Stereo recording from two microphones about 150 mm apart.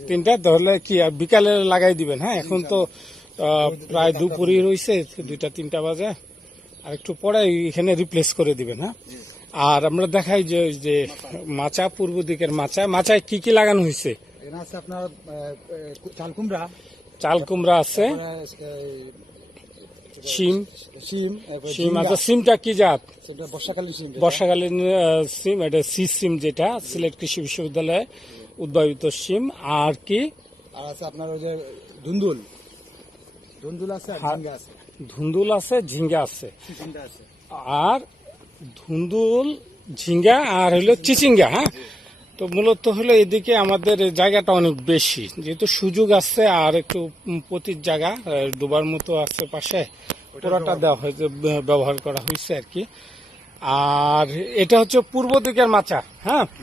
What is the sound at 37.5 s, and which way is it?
A man's voice, 5° left (ahead or behind).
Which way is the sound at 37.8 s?
Centre (ahead or behind).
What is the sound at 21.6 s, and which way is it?
Speech, centre (ahead or behind).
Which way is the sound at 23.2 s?
35° right (ahead or behind).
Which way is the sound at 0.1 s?
10° left (ahead or behind).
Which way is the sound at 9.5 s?
Centre (ahead or behind).